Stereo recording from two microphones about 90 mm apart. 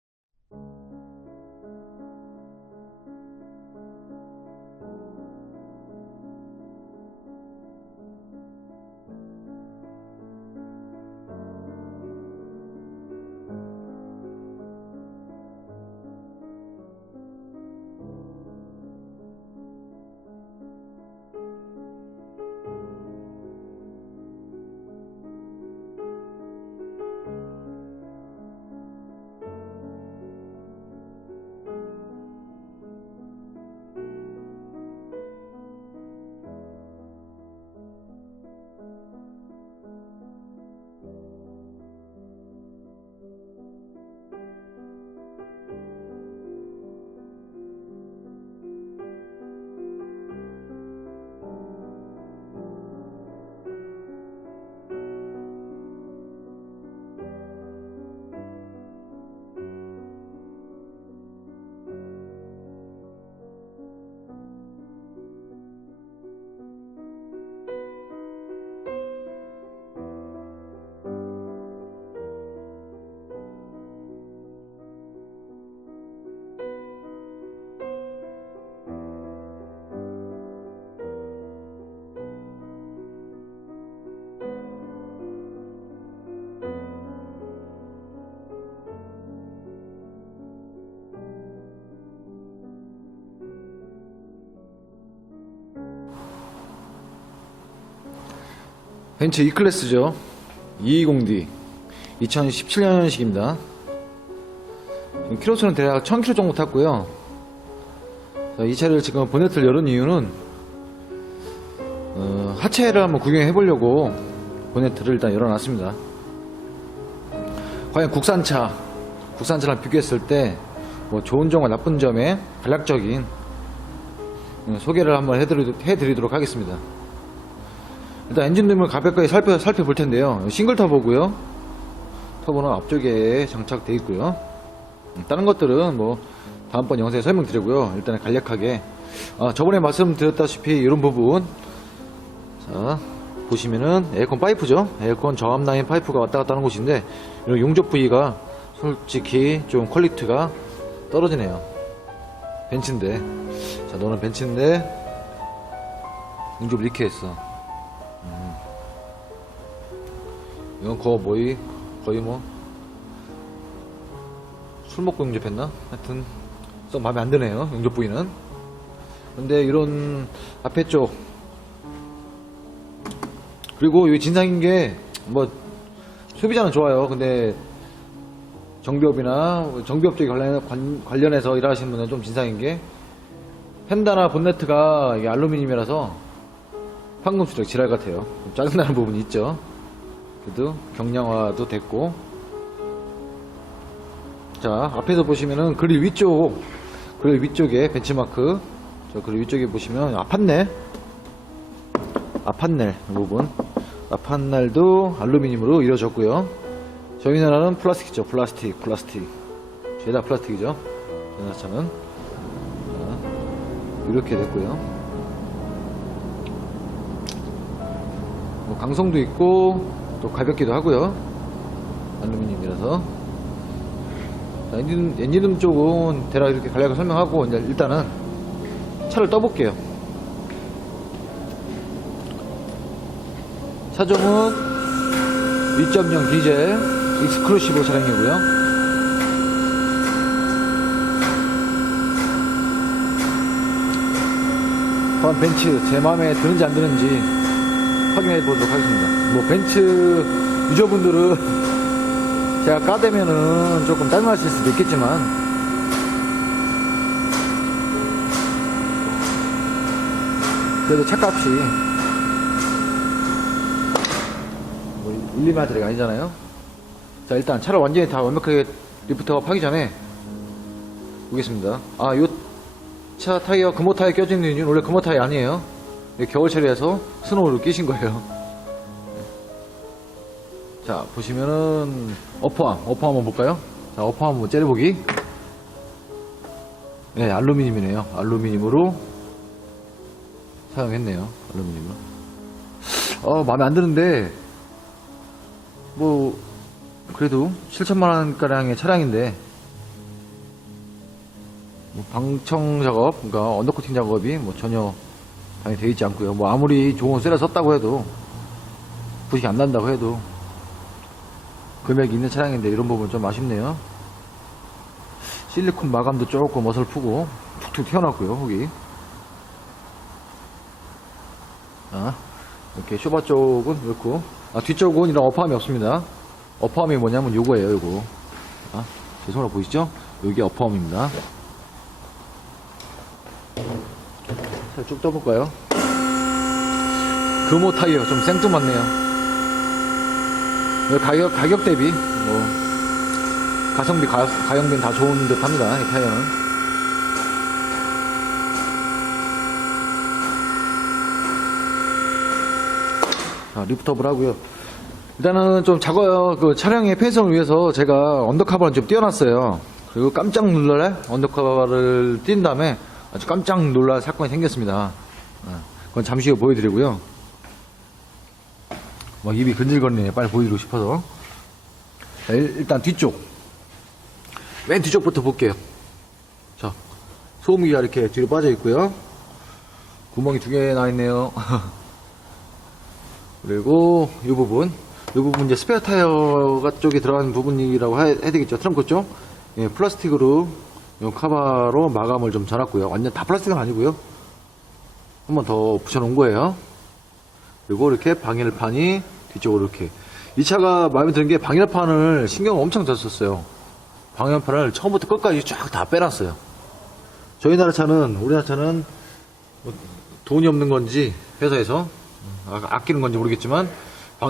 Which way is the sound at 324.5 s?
5° left (ahead or behind).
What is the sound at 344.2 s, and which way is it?
Speech, 45° left (ahead or behind).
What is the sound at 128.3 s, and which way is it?
Speech, centre (ahead or behind).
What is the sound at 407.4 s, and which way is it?
A man's voice, 5° left (ahead or behind).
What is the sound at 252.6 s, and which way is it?
Speech, 25° left (ahead or behind).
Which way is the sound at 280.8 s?
5° left (ahead or behind).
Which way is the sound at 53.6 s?
Centre (ahead or behind).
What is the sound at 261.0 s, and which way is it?
Speech, 35° left (ahead or behind).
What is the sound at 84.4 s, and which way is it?
Music, centre (ahead or behind).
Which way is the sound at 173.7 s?
10° left (ahead or behind).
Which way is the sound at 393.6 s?
35° right (ahead or behind).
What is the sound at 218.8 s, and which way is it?
Speech, centre (ahead or behind).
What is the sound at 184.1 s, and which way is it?
Speech, 5° left (ahead or behind).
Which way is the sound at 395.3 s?
20° right (ahead or behind).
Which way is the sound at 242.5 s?
40° left (ahead or behind).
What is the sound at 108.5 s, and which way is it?
Speech, centre (ahead or behind).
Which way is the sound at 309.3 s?
10° left (ahead or behind).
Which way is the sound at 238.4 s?
35° left (ahead or behind).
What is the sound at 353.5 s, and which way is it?
Speech, 20° left (ahead or behind).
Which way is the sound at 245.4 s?
20° left (ahead or behind).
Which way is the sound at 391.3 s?
15° right (ahead or behind).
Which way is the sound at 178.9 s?
5° left (ahead or behind).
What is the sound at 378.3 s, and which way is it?
Speech, 10° left (ahead or behind).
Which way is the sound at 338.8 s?
40° left (ahead or behind).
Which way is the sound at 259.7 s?
45° left (ahead or behind).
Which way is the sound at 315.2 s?
20° left (ahead or behind).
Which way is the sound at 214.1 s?
5° right (ahead or behind).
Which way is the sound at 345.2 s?
40° left (ahead or behind).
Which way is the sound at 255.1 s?
35° left (ahead or behind).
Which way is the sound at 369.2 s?
20° left (ahead or behind).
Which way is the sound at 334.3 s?
35° left (ahead or behind).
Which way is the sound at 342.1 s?
35° left (ahead or behind).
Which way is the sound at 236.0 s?
30° left (ahead or behind).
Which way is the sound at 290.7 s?
5° left (ahead or behind).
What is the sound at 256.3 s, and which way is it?
Vehicle, 45° left (ahead or behind).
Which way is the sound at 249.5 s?
25° left (ahead or behind).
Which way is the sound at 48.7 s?
Centre (ahead or behind).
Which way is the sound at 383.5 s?
Centre (ahead or behind).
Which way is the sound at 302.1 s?
10° left (ahead or behind).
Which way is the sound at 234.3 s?
10° left (ahead or behind).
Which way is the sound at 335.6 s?
45° left (ahead or behind).